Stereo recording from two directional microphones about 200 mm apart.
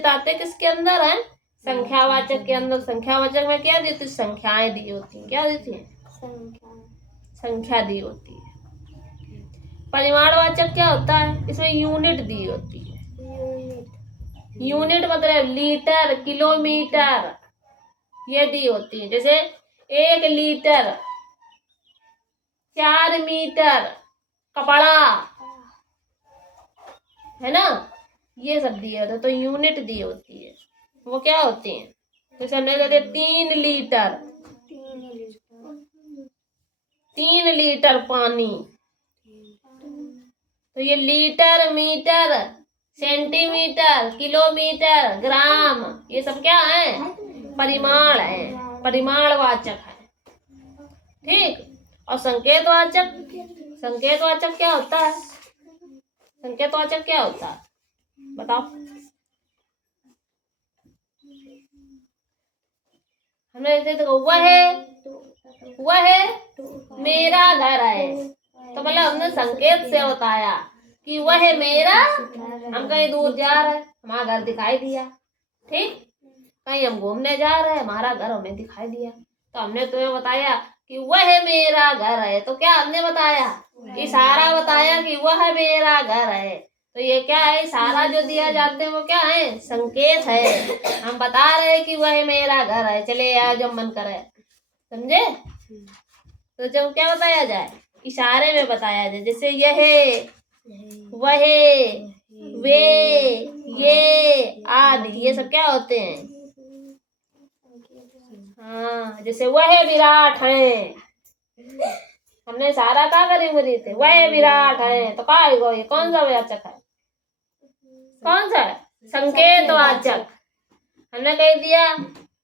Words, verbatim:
आते किसके अंदर है, संख्यावाचक के अंदर। संख्यावाचक में क्या दी होती है, संख्याएं दी होती है। क्या देती है, संख्या दी होती है। परिमाणवाचक क्या होता है, इसमें यूनिट दी होती है। यूनिट यूनिट मतलब लीटर, किलोमीटर, ये दी होती है। जैसे एक लीटर, चार मीटर, कपड़ा, है ना, ये सब दिए होते हैं। तो यूनिट दी होती है, वो क्या होती है। जैसे हमने कहते तीन लीटर, तीन लीटर पानी, तो ये लीटर, मीटर, सेंटीमीटर, किलोमीटर, ग्राम, ये सब क्या है, परिमाण है, परिमाणवाचक है। ठीक। और संकेतवाचक, संकेतवाचक क्या होता है, संकेतवाचक क्या होता है बताओ। हमने देखो वह वह मेरा घर है, तो मतलब हमने संकेत से बताया कि वह मेरा, हम कहीं दूर जा रहे हैं, हमारा घर दिखाई दिया। ठीक। कहीं हम घूमने जा रहे हैं, हमारा घर हमें दिखाई दिया, तो हमने तुम्हें बताया कि वह मेरा घर है। तो क्या हमने बताया, इशारा बताया कि वह मेरा घर है। तो ये क्या है, इशारा जो दिया जाते हैं वो क्या है, संकेत है। हम बता रहे हैं कि वह मेरा घर है, चले यार जब मन करे, समझे। तो जब क्या बताया जाए, इशारे में बताया जाए। जैसे यह, वह, वे, ये आदि, ये सब क्या होते हैं, हाँ। जैसे वह विराट है, हमने सारा का करेंगे थे, वह विराट है, तो कहा ये कौन सा वाचक है, कौन सा है, संकेतवाचक। हमने कह दिया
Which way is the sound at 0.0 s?
15° right (ahead or behind).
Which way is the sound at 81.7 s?
15° right (ahead or behind).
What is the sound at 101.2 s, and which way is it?
Speech, 15° right (ahead or behind).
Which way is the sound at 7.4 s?
15° right (ahead or behind).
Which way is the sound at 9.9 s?
15° right (ahead or behind).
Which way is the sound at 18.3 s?
15° right (ahead or behind).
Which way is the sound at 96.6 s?
15° right (ahead or behind).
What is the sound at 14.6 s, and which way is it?
A woman's voice, 15° right (ahead or behind).